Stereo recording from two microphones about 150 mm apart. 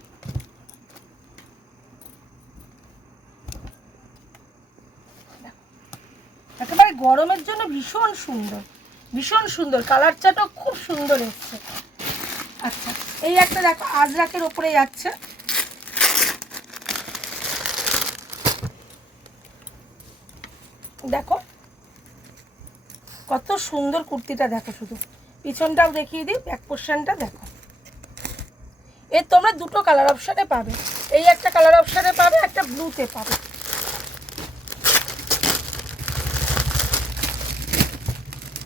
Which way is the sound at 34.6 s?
15° left (ahead or behind).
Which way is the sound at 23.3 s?
5° left (ahead or behind).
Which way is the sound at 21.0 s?
5° left (ahead or behind).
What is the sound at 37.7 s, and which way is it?
Crumpling, 90° right.